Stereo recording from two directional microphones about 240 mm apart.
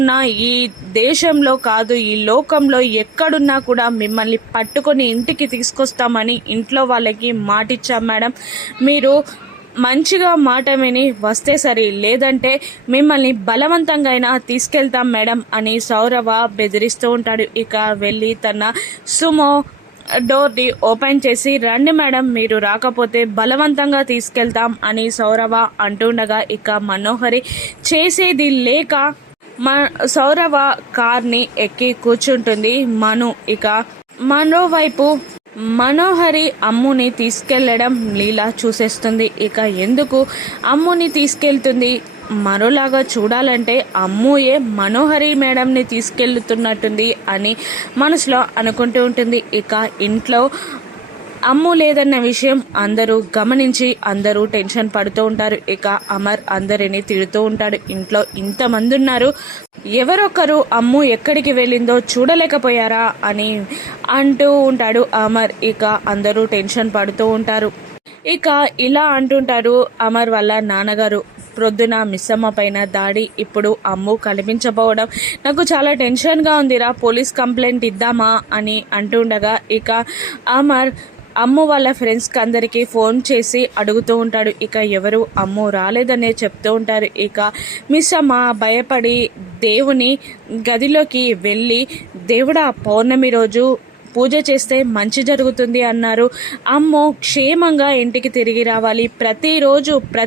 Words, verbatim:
ఈ దేశంలో కాదు, ఈ లోకంలో ఎక్కడున్నా కూడా మిమ్మల్ని పట్టుకొని ఇంటికి తీసుకొస్తామని ఇంట్లో వాళ్ళకి మాటిచ్చాం మేడం. మీరు మంచిగా మాట విని వస్తే సరి, లేదంటే మిమ్మల్ని బలవంతంగా అయినా తీసుకెళ్తాం మేడం అని సౌరవ బెదిరిస్తూ ఉంటాడు. ఇక వెళ్ళి తన సుమో డోర్ని ఓపెన్ చేసి, రండి మేడం, మీరు రాకపోతే బలవంతంగా తీసుకెళ్తాం అని సౌరవ అంటుండగా ఇక మనోహరి చేసేది లేక మా సౌరవ కార్ని ఎక్కి కూర్చుంటుంది మను. ఇక మరోవైపు మనోహరి అమ్ముని తీసుకెళ్లడం లీలా చూసేస్తుంది. ఇక ఎందుకు అమ్ముని తీసుకెళ్తుంది, మరోలాగా చూడాలంటే అమ్ముయే మనోహరి మేడంని తీసుకెళ్తున్నట్టుంది అని మనసులో అనుకుంటూ ఉంటుంది. ఇక ఇంట్లో అమ్ము లేదన్న విషయం అందరూ గమనించి అందరూ టెన్షన్ పడుతూ ఉంటారు. ఇక అమర్ అందరినీ తిడుతూ ఉంటాడు. ఇంట్లో ఇంతమంది ఉన్నారు, ఎవరొకరు అమ్ము ఎక్కడికి వెళ్ళిందో చూడలేకపోయారా అని అంటూ ఉంటాడు అమర్. ఇక అందరూ టెన్షన్ పడుతూ ఉంటారు. ఇక ఇలా అంటుంటారు అమర్ వాళ్ళ నాన్నగారు, ప్రొద్దున మిస్సమ్మ పైన దాడి, ఇప్పుడు అమ్ము కనిపించకపోవడం నాకు చాలా టెన్షన్గా ఉందిరా, పోలీస్ కంప్లైంట్ ఇద్దామా అని అంటుండగా ఇక అమర్ అమ్ము వాళ్ళ ఫ్రెండ్స్కి అందరికీ ఫోన్ చేసి అడుగుతూ ఉంటాడు. ఇక ఎవరు అమ్ము రాలేదనే చెప్తూ ఉంటారు. ఇక మిస్సమ్మ భయపడి దేవుని గదిలోకి వెళ్ళి, దేవుడా పౌర్ణమి రోజు పూజ చేస్తే మంచి జరుగుతుంది అన్నారు, అమ్ము క్షేమంగా ఇంటికి తిరిగి రావాలి, ప్రతిరోజు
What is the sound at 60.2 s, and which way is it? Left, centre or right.
Speech, centre.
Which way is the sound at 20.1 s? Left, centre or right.
Centre.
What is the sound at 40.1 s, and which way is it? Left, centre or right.
Speech, centre.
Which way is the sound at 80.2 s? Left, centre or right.
Centre.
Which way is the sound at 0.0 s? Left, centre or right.
Centre.